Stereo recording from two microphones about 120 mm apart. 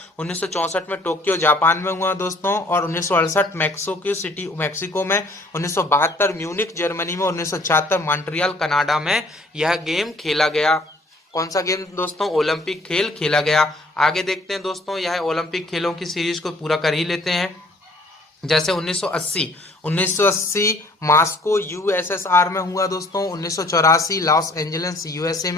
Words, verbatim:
उन्नीस सौ चौसठ में टोक्यो जापान में हुआ दोस्तों, और उन्नीस सौ अड़सठ मैक्सिको सिटी मैक्सिको में, उन्नीस सौ बहत्तर म्यूनिख जर्मनी में, उन्नीस सौ छिहत्तर मॉन्ट्रियल कनाडा में यह गेम खेला गया। कौन सा गेम दोस्तों? ओलंपिक खेल खेला गया। आगे देखते हैं दोस्तों, यह ओलंपिक खेलों की सीरीज को पूरा कर ही लेते हैं। जैसे उन्नीस सौ अस्सी उन्नीस सौ अस्सी मॉस्को यूएसएसआर में हुआ दोस्तों, उन्नीस सौ चौरासी लॉस एंजलिस यूएसए में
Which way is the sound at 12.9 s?
5° left (ahead or behind).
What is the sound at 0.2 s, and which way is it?
Speech, 15° left (ahead or behind).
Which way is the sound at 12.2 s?
Centre (ahead or behind).